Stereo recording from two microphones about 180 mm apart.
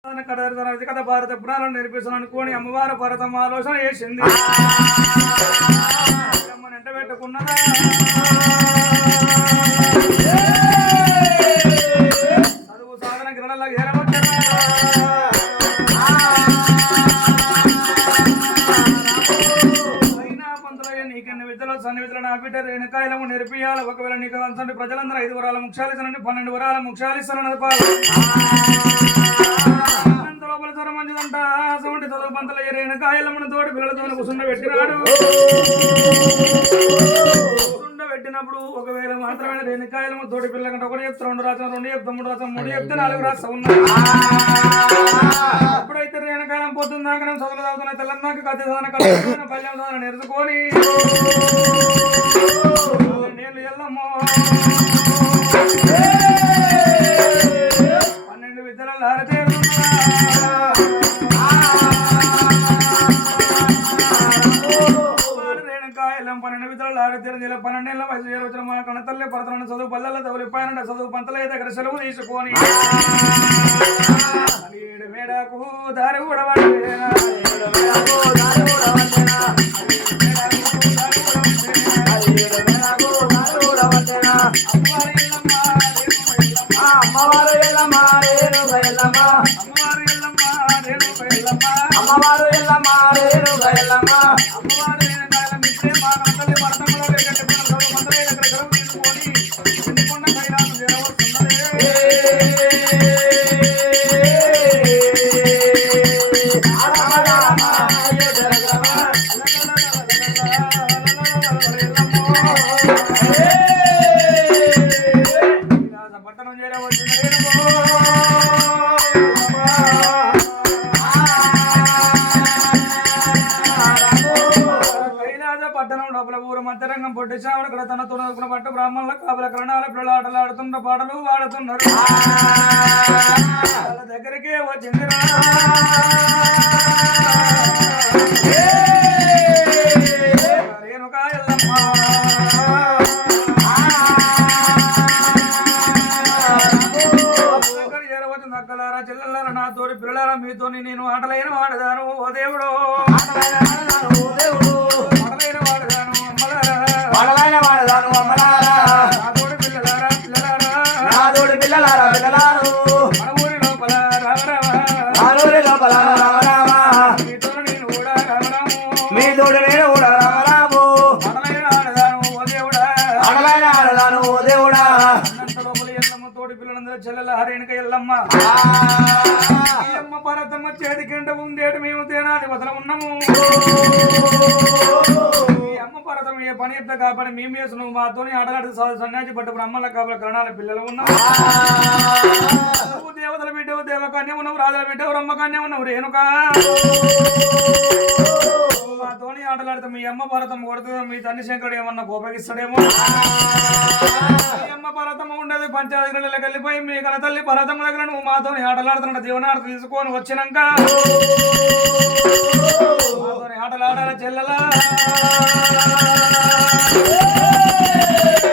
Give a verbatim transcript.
కథ భారత పురాణాలను నేర్పిస్తాను అనుకోని అమ్మవారు భారతమ్మ ఆలోచన చేసింది. అమ్మని ఎంట పెట్టుకున్నదా చదువు సాధన గిరణాల ఏరవచ్చరా అయినా పంతులయ్య నీకెన్ని విద్యలో సన్ని విద్యలు నా బిడ్డ రేణుకాయలము నేర్పియాలి. ఒకవేళ నీకు అంచండి ప్రజలందరూ ఐదు వరాల ముఖ్యాలు ఇస్తానండి, పన్నెండు వరాల ముఖ్యాలు ఇస్తానన్నది పాలు మంచిదంట. సౌంటి చదువు పంతల రేణుకాయలమ్మను తోటి పిల్లలతో కుసుండ పెట్టినాడు. కుసుండ పెట్టినప్పుడు ఒకవేళ మాత్రమే రేణుకాయలమ్మ తోటి పిల్ల కంటే ఒకటి చెప్తా, రెండు రాసం రెండు చెప్తా, మూడు రాసం మూడు చెప్తే నాలుగు రాస్తా ఉన్నాయి. ఎప్పుడైతే రేణుకాయలం పోతుందాక చదువులు చదువుతున్నా తెల్లందాక కత్తి సాధన కలుపుకున్న పల్లెం సాధన నేర్చుకొని నీళ్ళు ఎల్లమ్మో పన్నెండు విద్యలలో హారతే పన్నెండు విద్యలు ఆడతీర పన్నెండేళ్ళ వయసు చేరవచ్చిన మా కన్నతల్లి పరతలను చదువు పల్లెల్లో తగులు పైన చదువు పంతలయ్య దగ్గర సెలవు తీసుకొని ఏడు మేడకు దారి కూడబడి అమ్మవారు ఎల్లమ్మా రేణుక ఎల్లమ్మా అమ్మవారు ఎల్లమ్మా రేణుక ఎల్లమ్మా అమ్మవారు ఎల్లమ్మా రేణుక ఎల్లమ్మా అమ్మవారు మధ్యరంగం పొట్టి చావుడు ఇక్కడ తన తుడుకున్న పట్టు బ్రాహ్మణుల కాపుల కరణాల పిల్లలు ఆటలాడుతున్న పాటలు వాడుతున్నారు. వాళ్ళ దగ్గరికే వచ్చింది రేణుకా ఎల్లమ్మ. దగ్గర చేరవచ్చింది అక్కలారా చెల్లెల్లారా నా తోడి పిల్లలారా మీతో నేను ఆటలైన వాడదాను ఓ దేవుడు ఓ దేవుడు ఆటలైన వాడదాను వాడలైన వాడదాను అమ్మలారా నా తోడి పిల్లలారా పిల్లలారా నా తోడి పిల్లలారా పిల్లలారు మన ఊరి లోపల రామరామ మన ఊరి లోపల రామరామ మీ తోడు నేను కూడా రామరాము మీ తోడు నేను కూడా రామరాము ఆటలైన ఆడదాను ఓ దేవుడా ఆటలైన ఆడదాను ఓ దేవుడా అన్నంత లోపల ఎల్లమ్మ తోడి పిల్లలందరూ చెల్లెల హరేణుక ఎల్లమ్మ ఎల్లమ్మ భారతమ్మ చేతికింట ఉండేటి మేము తేనాది వదల ఉన్నాము. ఏ పని చెప్తా కాబట్టి మేము చేసు నువ్వు మాతోని ఆటలాడి సన్యాసి పట్టు బ్రహ్మల కాపుల కరణాల పిల్లలు ఉన్నావు. నువ్వు దేవతల బిడ్డవు దేవకన్య ఉన్నావు, రాజుల బిడ్డవు రమ్మకన్య ఉన్నావు రేణుక. మాతోని ఆటలాడితే మీ అమ్మ భారతం కొడుతుందో మీ తండ్రి శంకరుడు ఏమన్నా కోపగిస్తాడేమో. మీ అమ్మ భారతమ్మ ఉండేది పంచాయతీలకు వెళ్ళిపోయి మీ కన తల్లి భారతమ్మ దగ్గర నువ్వు మాతోని ఆటలాడుతున్న జీవనార్థ తీసుకొని వచ్చినాక మాతోని ఆటలాడాల చెల్లెలా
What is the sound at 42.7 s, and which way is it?
Speech, 15° left (ahead or behind).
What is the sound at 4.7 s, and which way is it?
Music, 45° left (ahead or behind).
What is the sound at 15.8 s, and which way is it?
Music, 15° left (ahead or behind).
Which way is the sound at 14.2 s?
45° left (ahead or behind).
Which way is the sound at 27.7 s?
5° left (ahead or behind).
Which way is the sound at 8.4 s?
Centre (ahead or behind).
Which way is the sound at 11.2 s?
50° left (ahead or behind).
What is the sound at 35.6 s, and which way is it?
Music, 5° right (ahead or behind).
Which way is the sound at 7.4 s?
Centre (ahead or behind).